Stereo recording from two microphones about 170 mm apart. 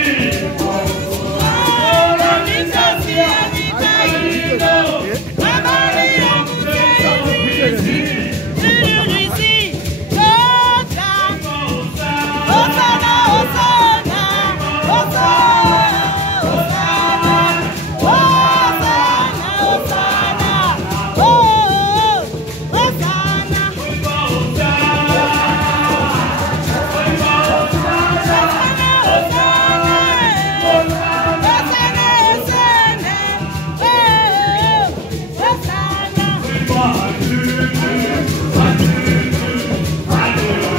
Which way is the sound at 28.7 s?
50° left (ahead or behind).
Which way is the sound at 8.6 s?
55° left (ahead or behind).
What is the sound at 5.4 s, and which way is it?
Music, 50° left (ahead or behind).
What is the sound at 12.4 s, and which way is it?
Music, 40° left (ahead or behind).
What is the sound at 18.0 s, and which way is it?
Music, 40° left (ahead or behind).